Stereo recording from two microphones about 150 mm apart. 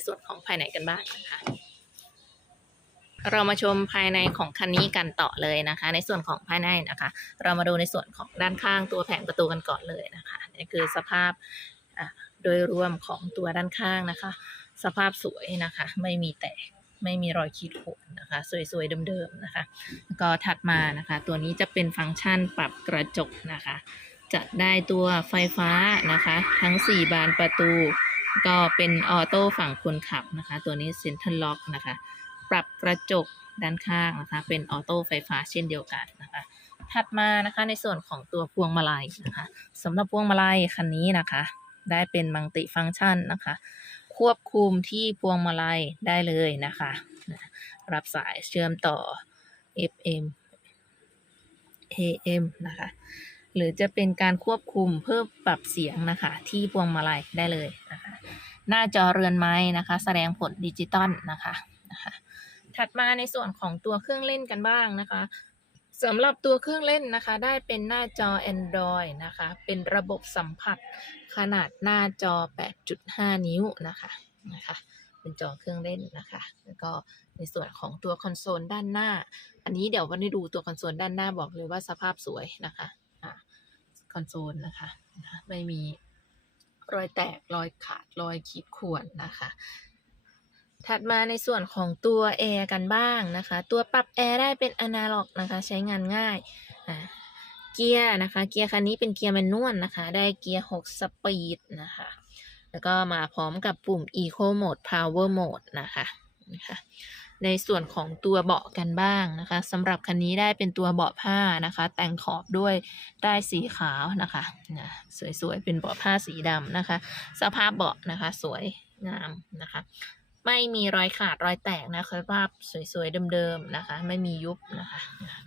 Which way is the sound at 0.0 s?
10° right (ahead or behind).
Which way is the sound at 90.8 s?
20° left (ahead or behind).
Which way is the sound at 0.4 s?
5° left (ahead or behind).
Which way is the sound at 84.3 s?
25° left (ahead or behind).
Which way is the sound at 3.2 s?
Centre (ahead or behind).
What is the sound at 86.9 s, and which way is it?
A woman's voice, 30° left (ahead or behind).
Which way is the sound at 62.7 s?
5° left (ahead or behind).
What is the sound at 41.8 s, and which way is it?
Speech, 15° left (ahead or behind).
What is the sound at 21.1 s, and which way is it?
Speech, 10° right (ahead or behind).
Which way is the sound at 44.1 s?
Centre (ahead or behind).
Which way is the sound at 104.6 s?
10° left (ahead or behind).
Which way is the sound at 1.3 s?
25° left (ahead or behind).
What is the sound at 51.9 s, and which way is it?
Speech, 5° left (ahead or behind).